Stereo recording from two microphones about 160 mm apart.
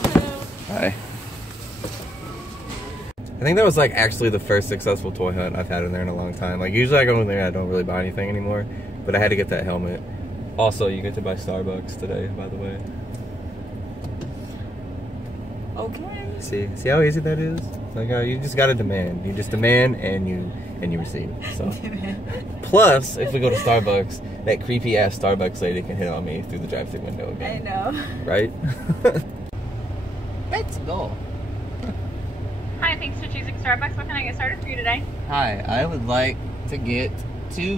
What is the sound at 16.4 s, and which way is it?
Speech, 15° left (ahead or behind).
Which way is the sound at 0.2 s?
20° left (ahead or behind).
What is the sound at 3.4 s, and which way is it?
Speech, 15° left (ahead or behind).